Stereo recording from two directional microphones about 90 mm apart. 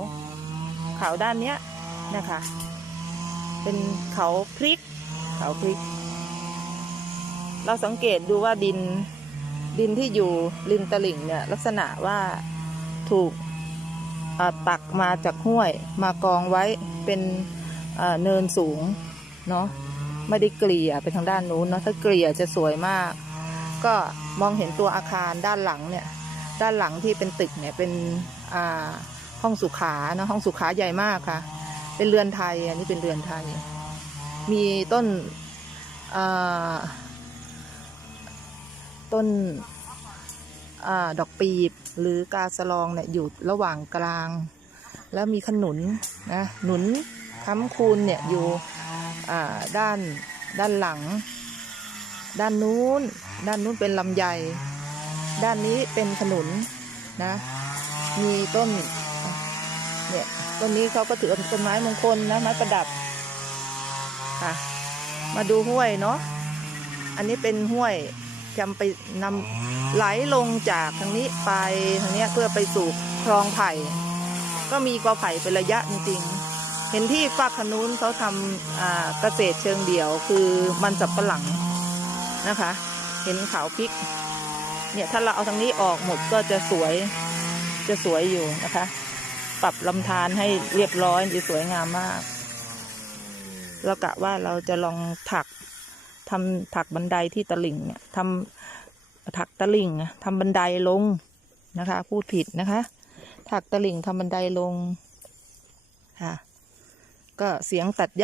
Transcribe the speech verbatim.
เขาด้านเนี้ยนะคะเป็นเขาพริกเขาพริกเราสังเกตดูว่าดินดินที่อยู่ริมตลิ่งเนี่ยลักษณะว่าถูกตักมาจากห้วยมากองไว้เป็นเนินสูงเนาะไม่ได้เกลี่ยไปทางด้านนู้นเนาะถ้าเกลี่ยจะสวยมากก็มองเห็นตัวอาคารด้านหลังเนี่ยด้านหลังที่เป็นตึกเนี่ยเป็นห้องสุขาเนาะห้องสุขาใหญ่มากค่ะเป็นเรือนไทยอันนี้เป็นเรือนไทยมีต้นต้นดอกปีบหรือกาสะลองเนี่ยอยู่ระหว่างกลางแล้วมีขนุนนะหนุนค้ำคูนเนี่ยอยู่ด้านด้านหลังด้านนู้นด้านนู้นเป็นลำไยด้านนี้เป็นขนุนนะมีต้นเนี่ยต้นนี้เขาก็ถือเป็นต้นไม้มงคลนะไม้ประดับค่ะมาดูห้วยเนาะอันนี้เป็นห้วยจำไปนำไหลลงจากทางนี้ไปทางนี้เพื่อไปสู่คลองไผ่ก็มีกอไผ่เป็นระยะจริงๆเห็นที่ฝั่งขนุนเขาทำเกษตรเชิงเดี่ยวคือมันสับปะหลังนะคะเห็นขาวพริกเนี่ยถ้าเราเอาทางนี้ออกหมดก็จะสวยจะสวยอยู่นะคะปรับลำธารให้เรียบร้อยจะสวยงามมากเรากะว่าเราจะลองถักทำถักบันไดที่ตลิ่งเนี่ยทำถักตลิ่งทำบันไดลงนะคะพูดผิดนะคะถักตลิ่งทำบันไดลงค่ะก็เสียงตัด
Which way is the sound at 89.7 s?
5° left (ahead or behind).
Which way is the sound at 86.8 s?
5° left (ahead or behind).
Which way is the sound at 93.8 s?
Centre (ahead or behind).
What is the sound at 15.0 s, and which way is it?
Speech, 15° left (ahead or behind).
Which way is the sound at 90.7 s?
20° left (ahead or behind).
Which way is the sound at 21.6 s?
20° left (ahead or behind).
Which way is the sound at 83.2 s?
25° right (ahead or behind).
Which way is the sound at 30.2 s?
5° right (ahead or behind).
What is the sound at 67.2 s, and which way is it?
Speech, 5° right (ahead or behind).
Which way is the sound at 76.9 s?
20° right (ahead or behind).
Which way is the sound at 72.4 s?
10° left (ahead or behind).